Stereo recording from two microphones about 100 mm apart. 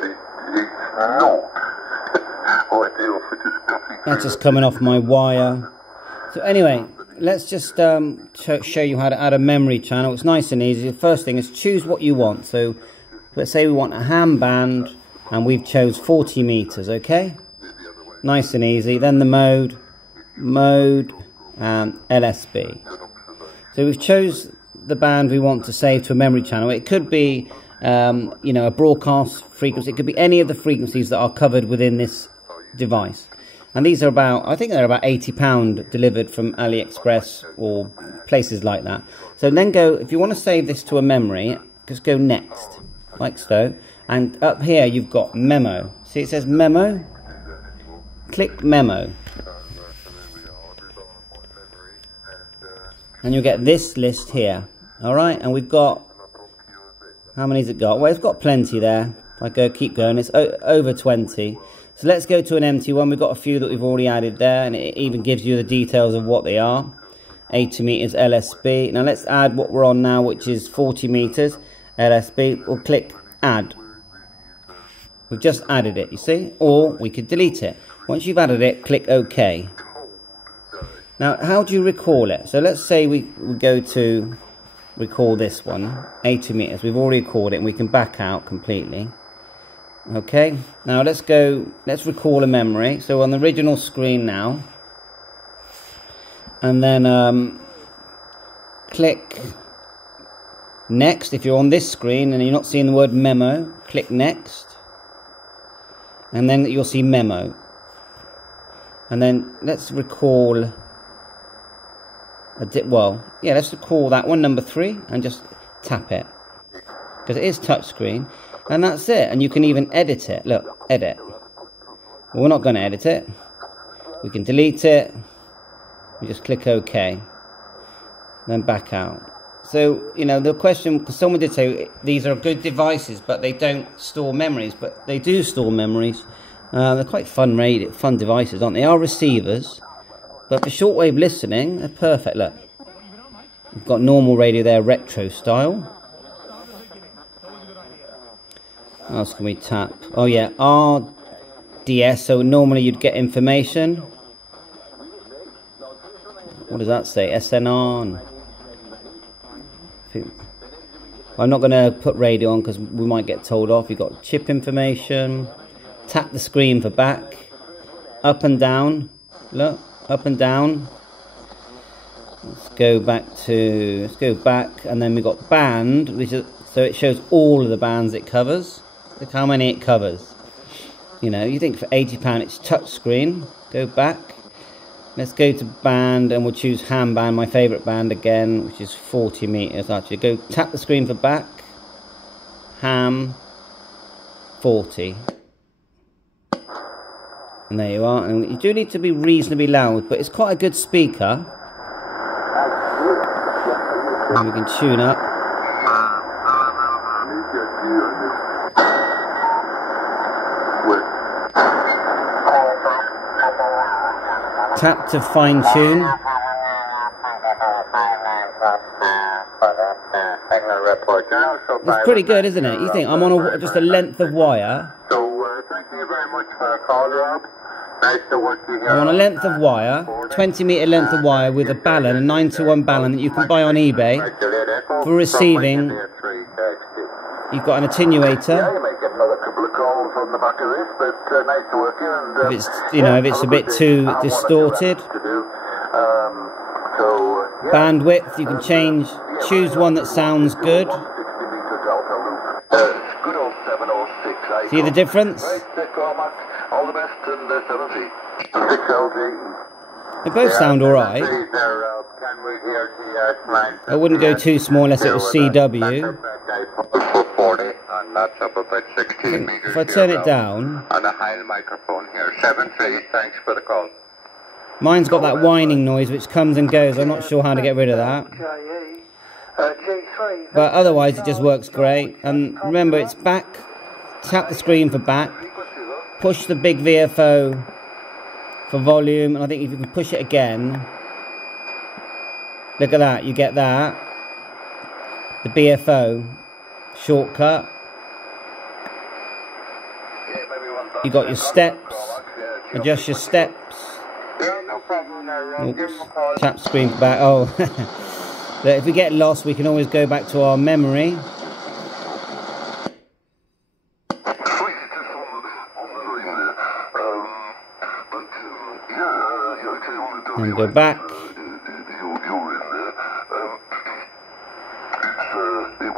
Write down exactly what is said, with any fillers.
That's just coming off my wire. So anyway, let's just um, show you how to add a memory channel. It's nice and easy. The first thing is choose what you want. So let's say we want a ham band, and we've chose forty meters, okay? Nice and easy. Then the mode, mode, and L S B. So we've chose the band we want to save to a memory channel. It could be, um, you know, a broadcast frequency. It could be any of the frequencies that are covered within this device. And these are about, I think they're about eighty pounds delivered from AliExpress or places like that. So then go, if you want to save this to a memory, just go next, like so. And up here you've got memo. See, it says memo. Click memo. And you'll get this list here. Alright, and we've got, how many's it got? Well, it's got plenty there. If I go, keep going, it's over twenty. So let's go to an empty one. We've got a few that we've already added there, and it even gives you the details of what they are. eighty meters L S B. Now let's add what we're on now, which is forty meters L S B. We'll click add. We've just added it, you see? Or we could delete it. Once you've added it, click OK. Now, how do you recall it? So let's say we, we go to recall this one, eighty meters. We've already recorded it, and we can back out completely. Okay, now let's go, let's recall a memory. So on the original screen now, and then um, click next. If you're on this screen and you're not seeing the word memo, click next, and then you'll see memo. And then let's recall a di well, yeah, let's recall that one, number three, and just tap it because it is touchscreen. And that's it. And you can even edit it. Look, edit. Well, we're not going to edit it. We can delete it. We just click OK. Then back out. So, you know, the question, because someone did say these are good devices, but they don't store memories. But they do store memories. Uh, they're quite fun, radio, fun devices, aren't they? They are receivers. But for shortwave listening, they're perfect. Look. We've got normal radio there, retro style. What else can we tap? Oh yeah, R D S, so normally you'd get information. What does that say? S N R? I'm not going to put radio on because we might get told off. You've got chip information. Tap the screen for back. Up and down. Look, up and down. Let's go back to, let's go back, and then we've got band, which is, so it shows all of the bands it covers. Look how many it covers. You know, you think for eighty pounds it's touchscreen. Go back. Let's go to band, and we'll choose hand band, my favourite band again, which is forty meters. Actually, go tap the screen for back. Ham, forty. And there you are. And you do need to be reasonably loud, but it's quite a good speaker. And we can tune up. Tap to fine tune. It's pretty good, isn't it? You think I'm on a, just a length of wire. So uh, thank you very much for a call, Rob. Nice to work you here. I'm on a length of wire, twenty meter length of wire with a balun, a nine to one balun that you can buy on eBay for receiving. You've got an attenuator. If it's, you know, if it's a bit too distorted. Bandwidth, you can change, choose one that sounds good. See the difference? They both sound alright. I wouldn't go too small unless it was C W. If I turn it down, on a high microphone here. seven three, thanks for the call. Mine's got that whining noise which comes and goes. I'm not sure how to get rid of that. But otherwise it just works great. And remember, it's back. Tap the screen for back. Push the big V F O for volume. And I think if you can push it again, look at that, you get that. The B F O shortcut. You got your steps, adjust your steps. Oops, tap screen back. Oh, but if we get lost, we can always go back to our memory. And go back.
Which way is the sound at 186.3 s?
15° left (ahead or behind).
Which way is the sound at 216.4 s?
60° left (ahead or behind).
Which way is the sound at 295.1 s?
15° left (ahead or behind).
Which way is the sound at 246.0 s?
15° left (ahead or behind).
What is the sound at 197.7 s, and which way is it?
Speech, 10° left (ahead or behind).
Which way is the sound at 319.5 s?
20° left (ahead or behind).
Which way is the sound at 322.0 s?
20° left (ahead or behind).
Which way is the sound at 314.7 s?
40° left (ahead or behind).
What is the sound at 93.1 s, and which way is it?
Speech, 10° left (ahead or behind).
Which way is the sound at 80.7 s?
25° left (ahead or behind).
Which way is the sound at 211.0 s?
45° left (ahead or behind).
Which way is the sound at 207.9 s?
25° left (ahead or behind).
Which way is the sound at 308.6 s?
15° left (ahead or behind).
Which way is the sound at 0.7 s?
20° left (ahead or behind).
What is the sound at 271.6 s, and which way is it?
Speech, 15° left (ahead or behind).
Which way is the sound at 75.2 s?
20° left (ahead or behind).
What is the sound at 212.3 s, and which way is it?
Radio, 50° left (ahead or behind).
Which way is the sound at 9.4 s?
15° left (ahead or behind).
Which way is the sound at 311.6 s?
30° left (ahead or behind).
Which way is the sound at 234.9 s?
15° left (ahead or behind).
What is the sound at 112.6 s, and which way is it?
Speech, 20° left (ahead or behind).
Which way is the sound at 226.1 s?
60° left (ahead or behind).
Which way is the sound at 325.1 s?
20° left (ahead or behind).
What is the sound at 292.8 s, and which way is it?
Speech, 15° left (ahead or behind).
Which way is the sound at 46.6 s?
15° left (ahead or behind).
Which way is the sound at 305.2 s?
25° left (ahead or behind).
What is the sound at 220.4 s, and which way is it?
Radio, 60° left (ahead or behind).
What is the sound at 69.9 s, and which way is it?
Speech, 20° left (ahead or behind).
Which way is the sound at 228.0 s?
60° left (ahead or behind).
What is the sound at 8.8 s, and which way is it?
Speech, 5° right (ahead or behind).